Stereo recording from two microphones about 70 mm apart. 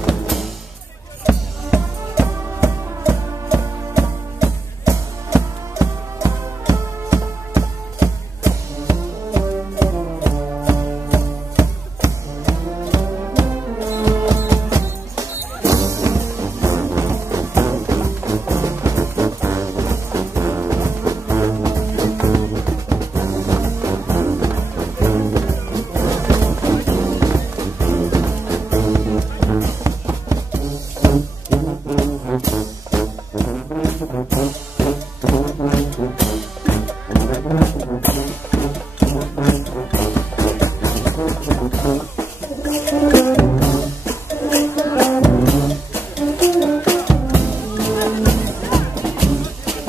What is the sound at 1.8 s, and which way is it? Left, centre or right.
Music, right.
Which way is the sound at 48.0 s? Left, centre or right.
Right.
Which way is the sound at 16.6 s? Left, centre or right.
Right.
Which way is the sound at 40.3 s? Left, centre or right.
Left.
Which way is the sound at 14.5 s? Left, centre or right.
Right.